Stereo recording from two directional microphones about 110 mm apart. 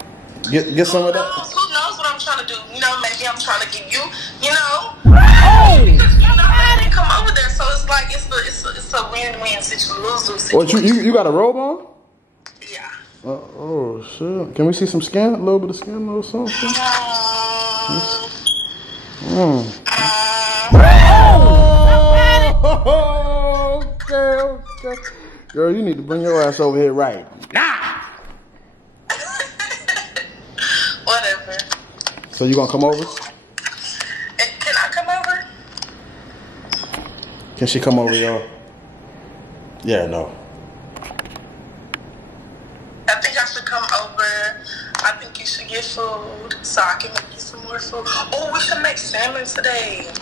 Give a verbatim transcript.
Get get some who of that. Knows, who knows what I'm trying to do? You know, maybe I'm trying to give you, you know. Oh! Because, you know, I didn't come over there, so it's like it's a it's a, it's a win-win situation, lose-lose situation. What, you, you you got a robe on? Yeah. Uh, oh shit! Can we see some skin? A little bit of skin, or something? No. Mm. Oh, okay, okay. Girl, you need to bring your ass over here right now. Whatever. So you gonna come over? Can I come over? Can she come over, y'all? Yeah, no. I think I should come over. I think you should get food so I can make you some more food. Oh, we should make salmon today.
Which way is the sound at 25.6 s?
15° left (ahead or behind).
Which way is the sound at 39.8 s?
Centre (ahead or behind).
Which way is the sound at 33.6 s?
5° left (ahead or behind).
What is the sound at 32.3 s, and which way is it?
A man's voice, 15° left (ahead or behind).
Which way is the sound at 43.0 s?
5° left (ahead or behind).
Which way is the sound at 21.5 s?
5° left (ahead or behind).